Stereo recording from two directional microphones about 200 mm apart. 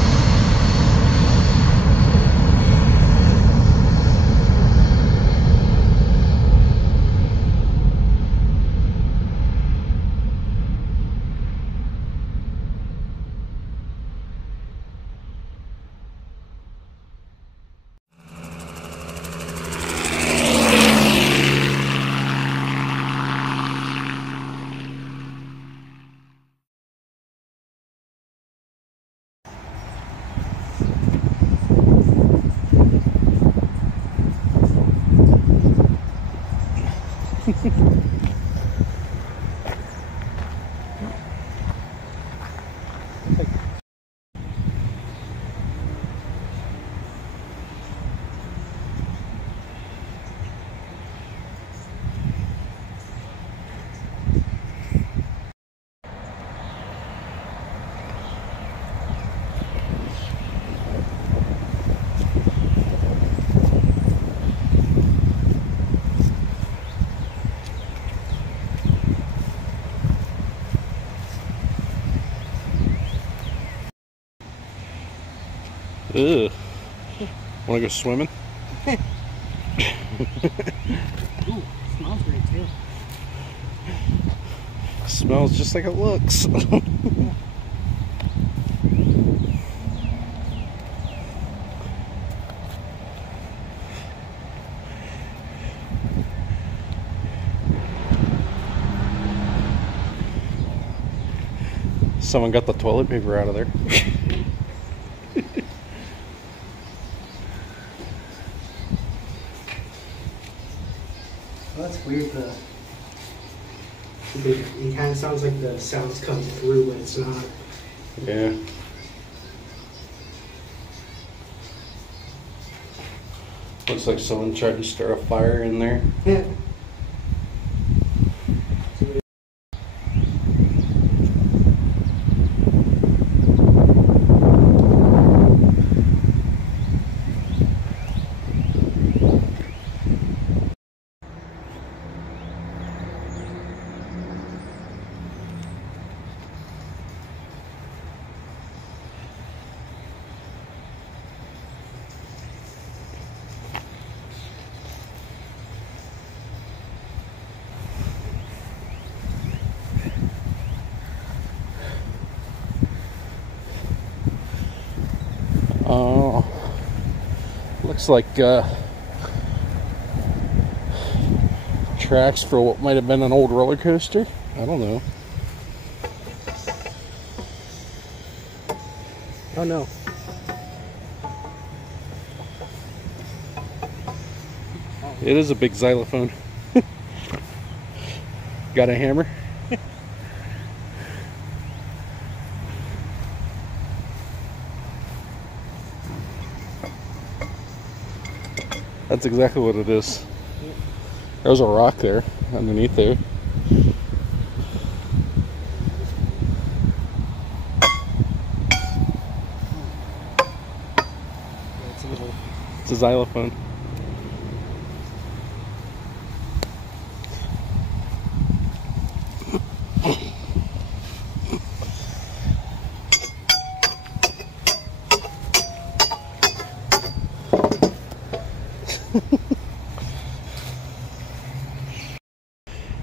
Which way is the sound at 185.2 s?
5° right (ahead or behind).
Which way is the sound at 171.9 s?
30° right (ahead or behind).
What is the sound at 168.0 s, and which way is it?
Speech, 20° right (ahead or behind).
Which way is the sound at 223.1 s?
30° left (ahead or behind).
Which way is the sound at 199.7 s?
Centre (ahead or behind).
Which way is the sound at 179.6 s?
10° right (ahead or behind).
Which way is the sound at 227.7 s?
20° left (ahead or behind).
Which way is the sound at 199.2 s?
10° left (ahead or behind).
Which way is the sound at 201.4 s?
20° left (ahead or behind).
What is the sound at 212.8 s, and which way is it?
Speech, 10° left (ahead or behind).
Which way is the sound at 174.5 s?
35° right (ahead or behind).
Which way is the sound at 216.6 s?
50° left (ahead or behind).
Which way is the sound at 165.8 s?
30° right (ahead or behind).